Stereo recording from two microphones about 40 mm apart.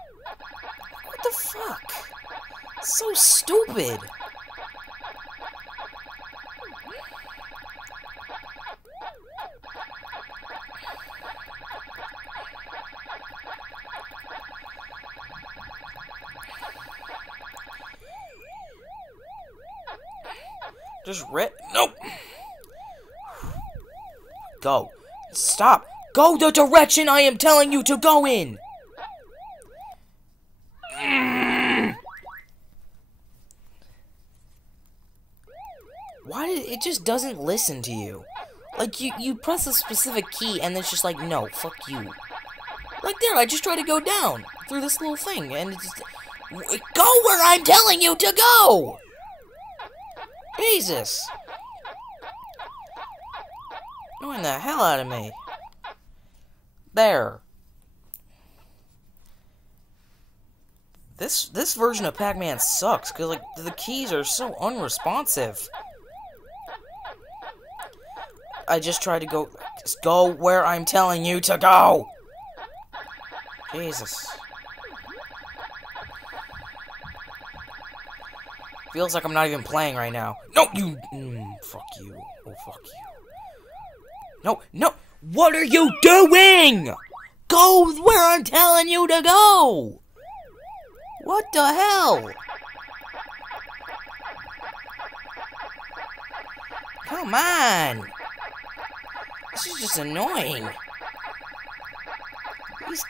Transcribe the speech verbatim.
What the fuck? So stupid. Just red. Nope. Go. Stop. Go the direction I am telling you to go in. Mm. Why did it just doesn't listen to you? Like you, you press a specific key and it's just like, no, fuck you. Like there, I just tried to go down through this little thing and it's just, go where I'm telling you to go. Jesus! Annoying the hell out of me. There. This this version of Pac-Man sucks because like the keys are so unresponsive. I just tried to go just go where I'm telling you to go. Jesus. Feels like I'm not even playing right now. No, you... Mm, fuck you. Oh, fuck you. No, no. What are you doing? Go where I'm telling you to go. What the hell? Come on. This is just annoying. These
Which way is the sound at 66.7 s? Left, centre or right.
Left.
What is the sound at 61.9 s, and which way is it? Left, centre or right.
Speech, centre.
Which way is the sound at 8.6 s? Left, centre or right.
Left.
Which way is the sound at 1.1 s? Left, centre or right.
Centre.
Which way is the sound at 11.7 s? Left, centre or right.
Left.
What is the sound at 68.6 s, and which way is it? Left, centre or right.
Speech, centre.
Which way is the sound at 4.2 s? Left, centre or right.
Left.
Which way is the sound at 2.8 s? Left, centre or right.
Centre.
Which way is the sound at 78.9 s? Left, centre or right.
Centre.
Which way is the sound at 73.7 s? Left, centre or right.
Centre.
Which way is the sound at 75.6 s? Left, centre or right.
Left.